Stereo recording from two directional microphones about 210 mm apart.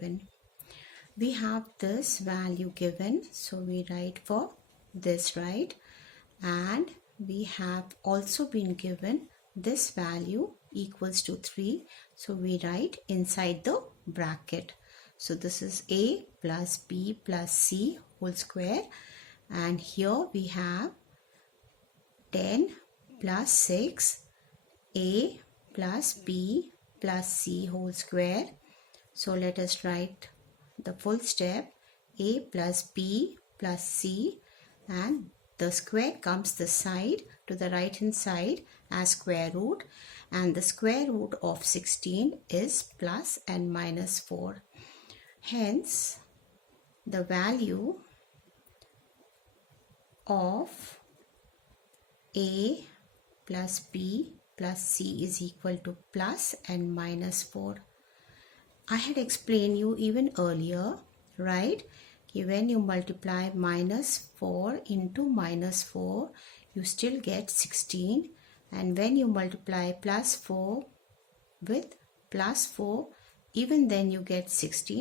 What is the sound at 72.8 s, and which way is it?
A woman's voice, 50° left (ahead or behind).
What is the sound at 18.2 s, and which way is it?
A woman's voice, 50° left (ahead or behind).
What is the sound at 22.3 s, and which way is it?
Speech, 50° left (ahead or behind).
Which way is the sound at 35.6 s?
50° left (ahead or behind).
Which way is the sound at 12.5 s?
50° left (ahead or behind).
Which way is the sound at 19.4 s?
50° left (ahead or behind).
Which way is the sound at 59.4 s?
50° left (ahead or behind).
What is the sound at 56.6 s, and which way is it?
A woman's voice, 50° left (ahead or behind).